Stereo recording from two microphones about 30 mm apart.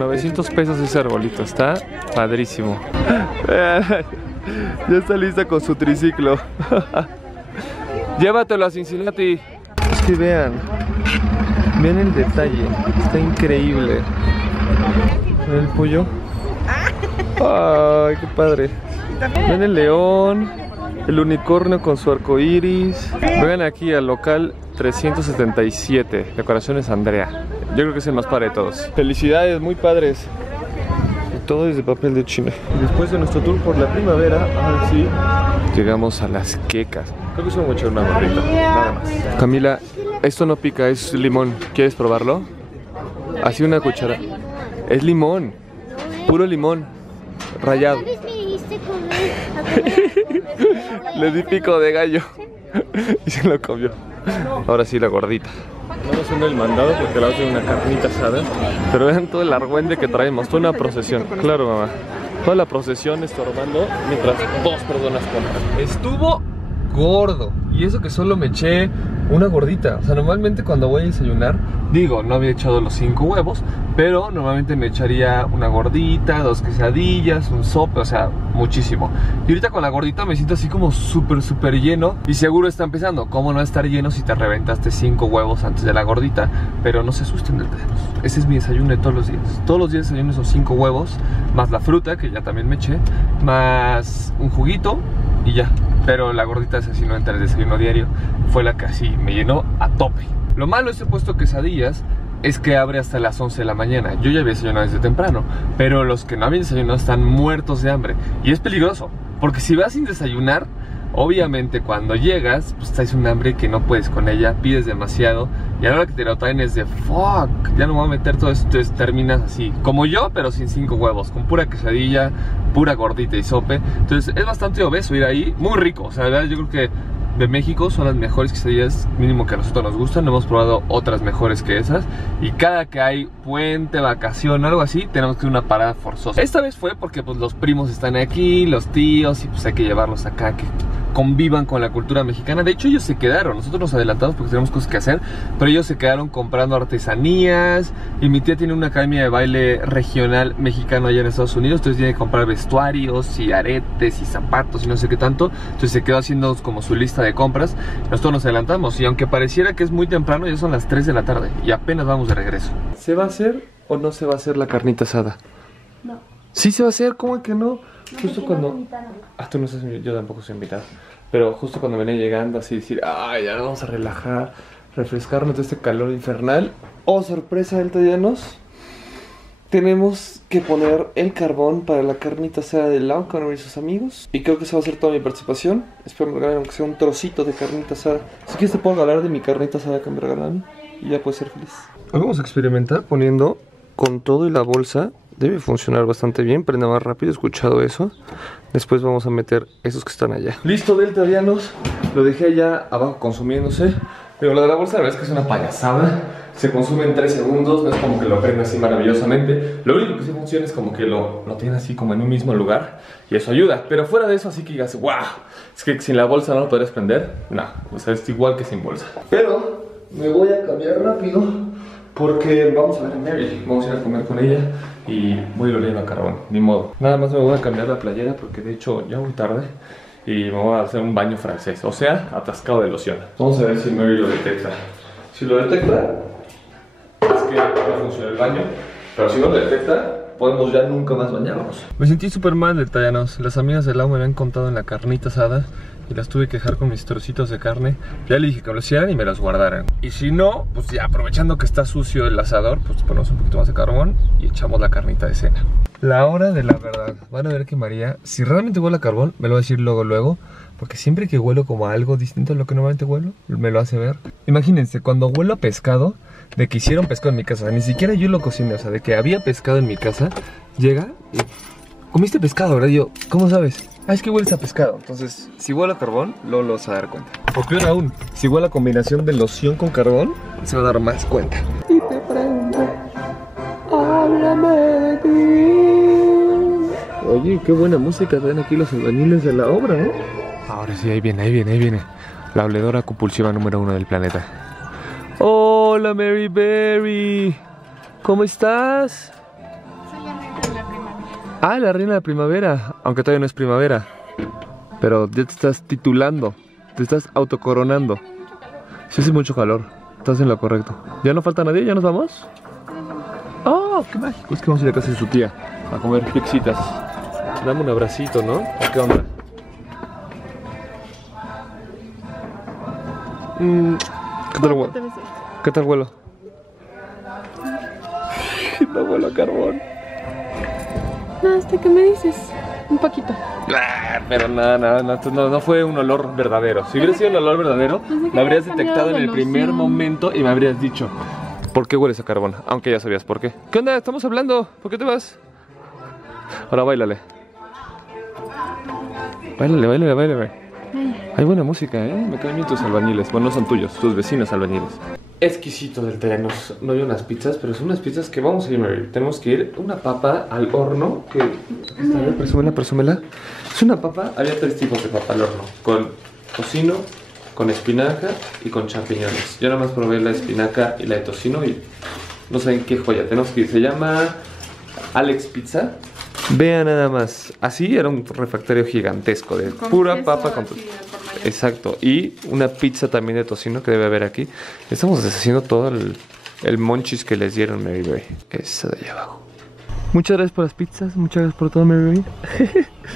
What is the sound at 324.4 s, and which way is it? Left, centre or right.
Music, right.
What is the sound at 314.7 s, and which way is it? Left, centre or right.
Speech, right.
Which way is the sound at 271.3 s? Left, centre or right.
Left.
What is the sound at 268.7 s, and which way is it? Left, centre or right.
Speech, centre.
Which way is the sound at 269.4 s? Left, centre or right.
Centre.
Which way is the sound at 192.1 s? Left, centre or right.
Left.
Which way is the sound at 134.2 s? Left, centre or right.
Left.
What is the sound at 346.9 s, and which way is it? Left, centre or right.
Speech, right.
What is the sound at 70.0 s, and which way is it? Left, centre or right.
Speech, centre.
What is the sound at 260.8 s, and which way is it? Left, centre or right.
Speech, centre.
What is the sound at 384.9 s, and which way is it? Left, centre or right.
Speech, right.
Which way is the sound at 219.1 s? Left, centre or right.
Centre.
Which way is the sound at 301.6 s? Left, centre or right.
Right.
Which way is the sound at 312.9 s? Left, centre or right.
Centre.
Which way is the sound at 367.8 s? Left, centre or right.
Centre.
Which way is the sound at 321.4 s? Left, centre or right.
Centre.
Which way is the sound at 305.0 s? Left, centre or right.
Right.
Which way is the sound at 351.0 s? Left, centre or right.
Centre.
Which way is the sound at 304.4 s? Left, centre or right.
Centre.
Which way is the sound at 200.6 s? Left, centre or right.
Centre.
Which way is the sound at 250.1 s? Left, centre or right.
Centre.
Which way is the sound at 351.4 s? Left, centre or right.
Right.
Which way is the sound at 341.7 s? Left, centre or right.
Right.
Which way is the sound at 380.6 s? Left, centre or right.
Centre.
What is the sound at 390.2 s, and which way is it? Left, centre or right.
Speech, right.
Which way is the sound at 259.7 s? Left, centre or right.
Centre.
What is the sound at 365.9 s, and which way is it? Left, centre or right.
Speech, centre.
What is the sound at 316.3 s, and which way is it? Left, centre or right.
Speech, centre.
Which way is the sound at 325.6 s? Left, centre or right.
Right.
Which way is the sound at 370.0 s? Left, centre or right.
Centre.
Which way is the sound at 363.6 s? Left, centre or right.
Centre.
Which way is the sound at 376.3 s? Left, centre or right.
Centre.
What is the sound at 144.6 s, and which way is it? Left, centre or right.
Speech, centre.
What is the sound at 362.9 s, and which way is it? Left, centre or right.
Speech, right.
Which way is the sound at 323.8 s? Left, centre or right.
Right.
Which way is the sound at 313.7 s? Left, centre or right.
Right.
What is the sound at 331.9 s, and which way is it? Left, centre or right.
A woman's voice, centre.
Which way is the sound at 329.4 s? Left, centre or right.
Centre.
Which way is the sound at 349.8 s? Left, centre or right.
Right.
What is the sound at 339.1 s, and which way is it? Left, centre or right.
A man's voice, left.